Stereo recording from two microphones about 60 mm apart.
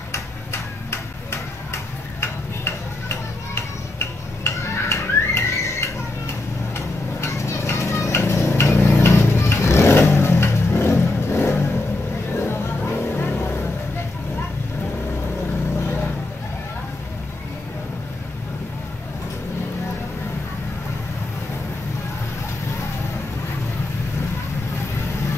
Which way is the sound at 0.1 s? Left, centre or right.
Left.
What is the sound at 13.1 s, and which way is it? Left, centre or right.
Vehicle, left.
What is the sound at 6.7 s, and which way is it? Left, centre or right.
Vehicle, left.